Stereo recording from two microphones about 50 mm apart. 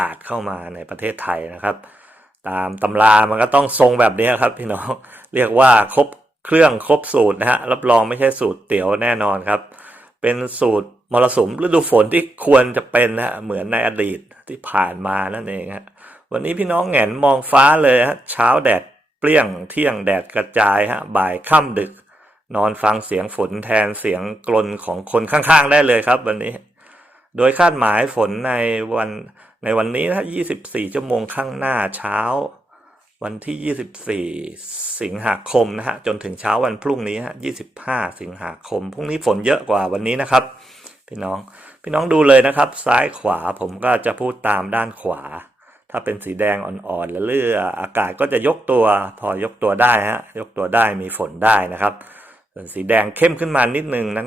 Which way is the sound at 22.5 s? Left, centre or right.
Right.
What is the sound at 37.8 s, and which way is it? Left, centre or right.
Speech, right.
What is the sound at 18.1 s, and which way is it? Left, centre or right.
A man's voice, right.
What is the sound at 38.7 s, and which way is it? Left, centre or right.
A man's voice, centre.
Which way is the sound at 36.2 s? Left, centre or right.
Centre.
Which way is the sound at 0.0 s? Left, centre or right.
Right.